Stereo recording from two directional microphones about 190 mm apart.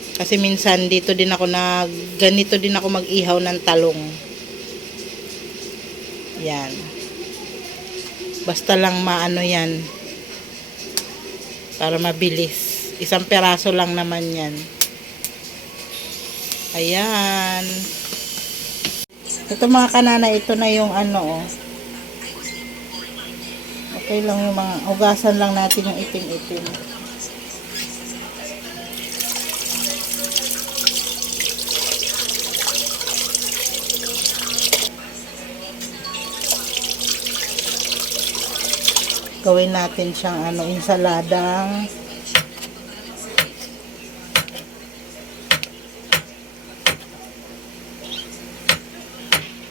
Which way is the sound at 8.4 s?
10° left (ahead or behind).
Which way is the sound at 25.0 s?
20° right (ahead or behind).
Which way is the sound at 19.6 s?
15° right (ahead or behind).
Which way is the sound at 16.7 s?
10° left (ahead or behind).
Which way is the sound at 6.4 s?
Centre (ahead or behind).